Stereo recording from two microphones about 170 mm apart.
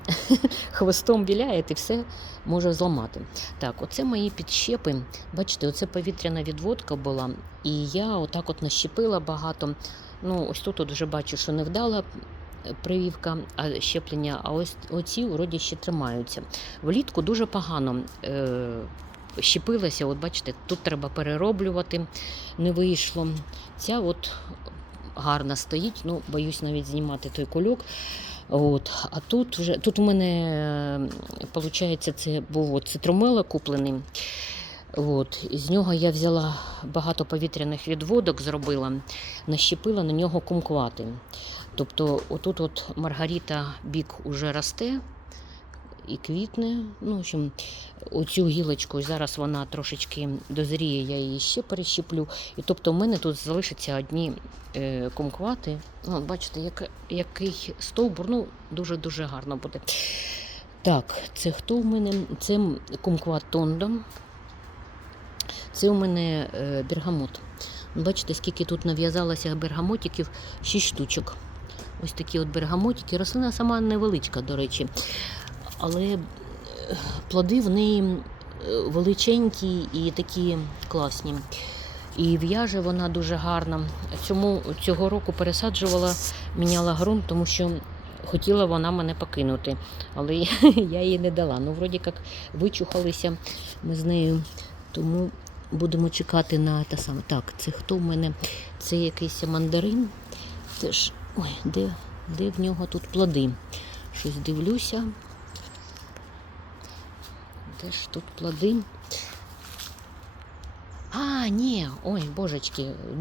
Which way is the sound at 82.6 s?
20° left (ahead or behind).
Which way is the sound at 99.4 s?
30° left (ahead or behind).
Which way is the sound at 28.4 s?
35° left (ahead or behind).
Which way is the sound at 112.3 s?
25° left (ahead or behind).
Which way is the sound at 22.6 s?
45° left (ahead or behind).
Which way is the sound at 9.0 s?
20° left (ahead or behind).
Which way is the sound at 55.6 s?
20° right (ahead or behind).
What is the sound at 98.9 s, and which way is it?
Speech, 15° left (ahead or behind).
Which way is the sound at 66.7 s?
25° left (ahead or behind).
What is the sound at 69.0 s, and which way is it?
Speech, 15° left (ahead or behind).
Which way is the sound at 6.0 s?
10° left (ahead or behind).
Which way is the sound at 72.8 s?
30° left (ahead or behind).